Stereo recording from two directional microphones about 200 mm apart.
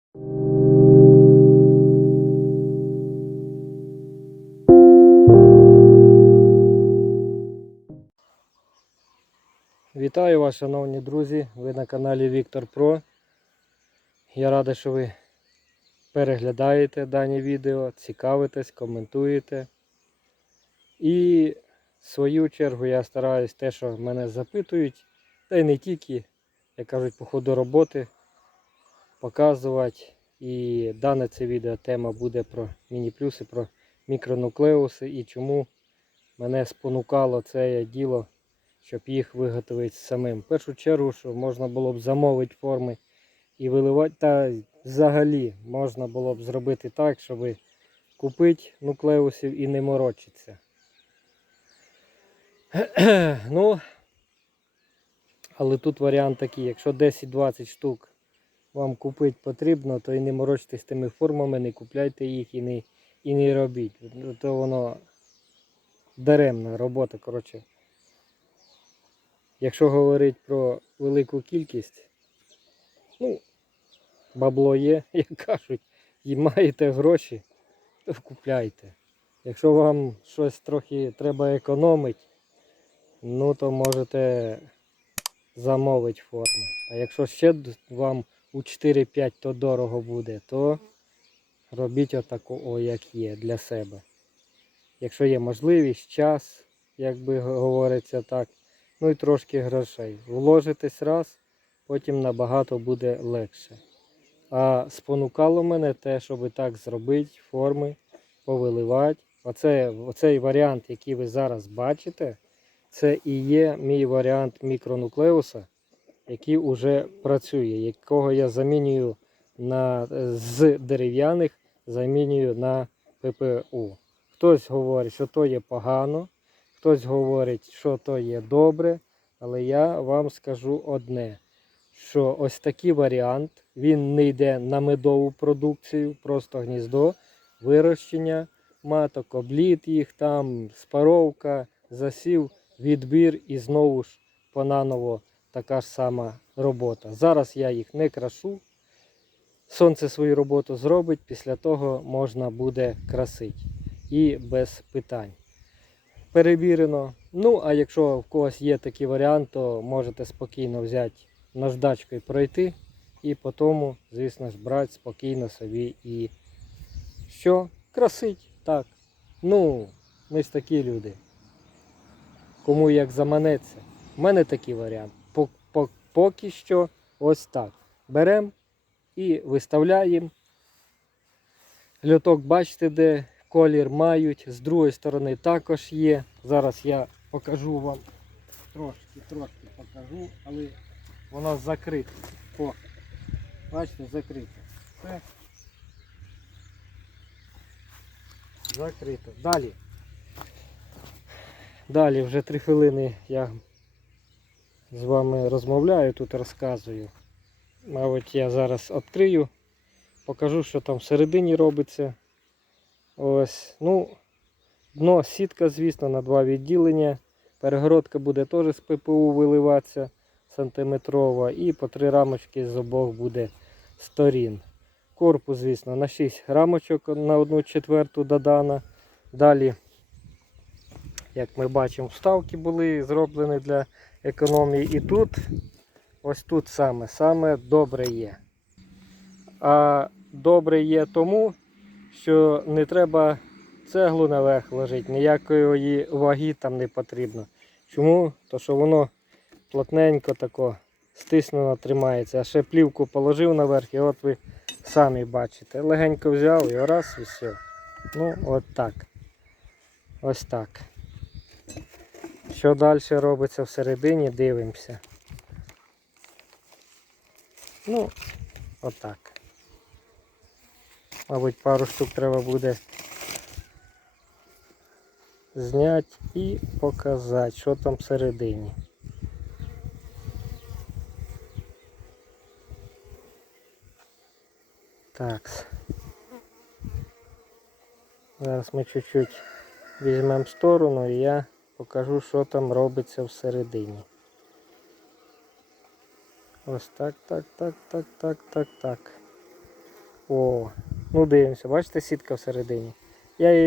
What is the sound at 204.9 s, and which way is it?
Speech, 15° left (ahead or behind).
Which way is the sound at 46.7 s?
10° right (ahead or behind).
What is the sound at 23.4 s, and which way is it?
Speech, centre (ahead or behind).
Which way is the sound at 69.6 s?
10° right (ahead or behind).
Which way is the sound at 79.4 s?
15° right (ahead or behind).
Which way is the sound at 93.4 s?
10° right (ahead or behind).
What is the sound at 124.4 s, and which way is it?
Speech, 10° right (ahead or behind).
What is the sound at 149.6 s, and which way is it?
Speech, 5° left (ahead or behind).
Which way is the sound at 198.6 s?
20° left (ahead or behind).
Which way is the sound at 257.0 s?
Centre (ahead or behind).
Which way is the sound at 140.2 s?
5° left (ahead or behind).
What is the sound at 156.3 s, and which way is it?
Speech, 5° left (ahead or behind).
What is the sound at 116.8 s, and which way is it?
Speech, centre (ahead or behind).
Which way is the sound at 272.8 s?
40° left (ahead or behind).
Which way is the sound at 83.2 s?
Centre (ahead or behind).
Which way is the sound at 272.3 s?
10° right (ahead or behind).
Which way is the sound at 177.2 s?
20° right (ahead or behind).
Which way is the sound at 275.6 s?
Centre (ahead or behind).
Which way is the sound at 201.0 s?
15° left (ahead or behind).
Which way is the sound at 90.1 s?
5° right (ahead or behind).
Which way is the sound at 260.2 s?
Centre (ahead or behind).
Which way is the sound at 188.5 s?
5° left (ahead or behind).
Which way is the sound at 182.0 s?
5° right (ahead or behind).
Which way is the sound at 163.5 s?
5° left (ahead or behind).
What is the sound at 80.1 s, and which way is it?
Speech, centre (ahead or behind).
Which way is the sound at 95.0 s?
5° right (ahead or behind).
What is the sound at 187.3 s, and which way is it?
Speech, 50° left (ahead or behind).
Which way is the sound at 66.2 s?
10° right (ahead or behind).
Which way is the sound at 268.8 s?
5° left (ahead or behind).